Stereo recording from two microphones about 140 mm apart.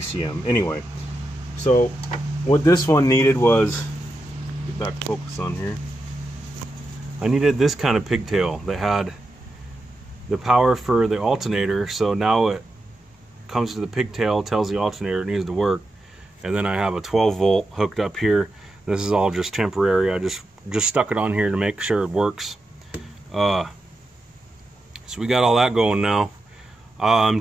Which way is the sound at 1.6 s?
60° left (ahead or behind).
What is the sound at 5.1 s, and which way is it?
Speech, 10° left (ahead or behind).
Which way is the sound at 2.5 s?
25° left (ahead or behind).